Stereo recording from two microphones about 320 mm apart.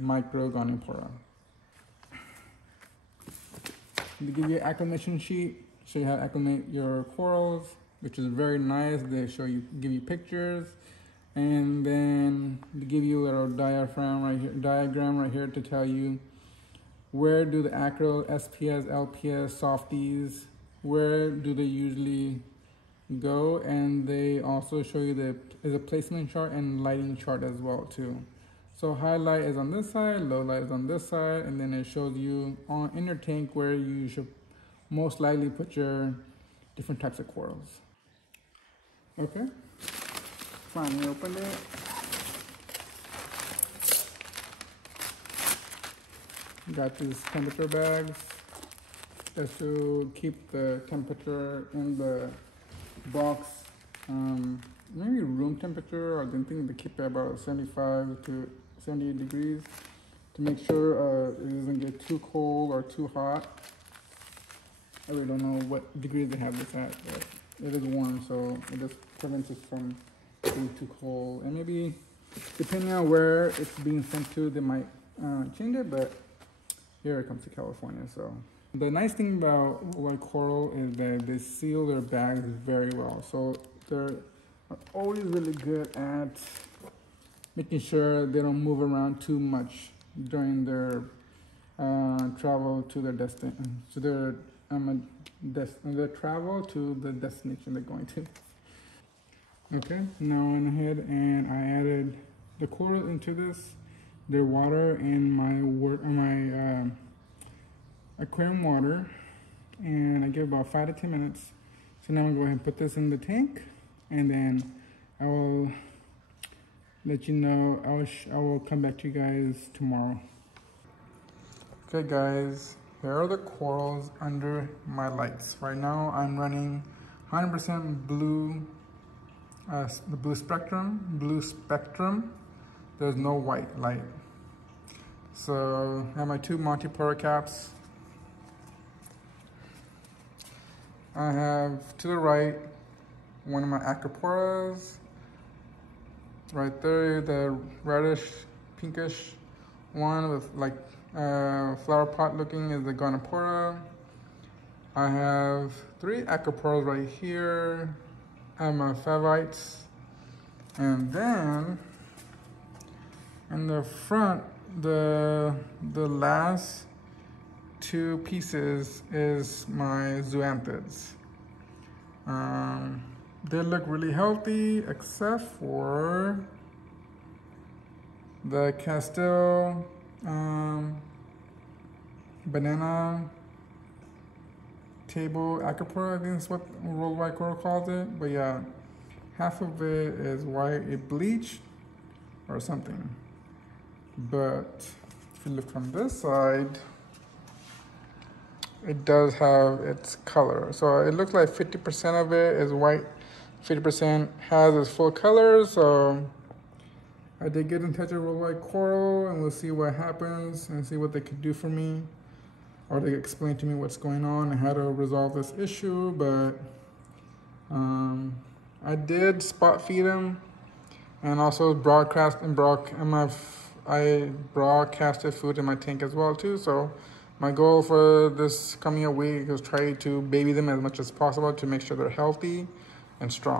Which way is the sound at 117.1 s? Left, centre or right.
Left.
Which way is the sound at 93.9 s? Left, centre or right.
Centre.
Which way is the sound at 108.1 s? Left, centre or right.
Left.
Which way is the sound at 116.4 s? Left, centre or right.
Left.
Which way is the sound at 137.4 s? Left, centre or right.
Right.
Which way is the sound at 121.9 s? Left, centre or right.
Centre.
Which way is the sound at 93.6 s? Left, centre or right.
Centre.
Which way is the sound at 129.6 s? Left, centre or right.
Centre.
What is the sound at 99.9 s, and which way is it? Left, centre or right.
Speech, left.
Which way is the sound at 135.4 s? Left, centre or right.
Centre.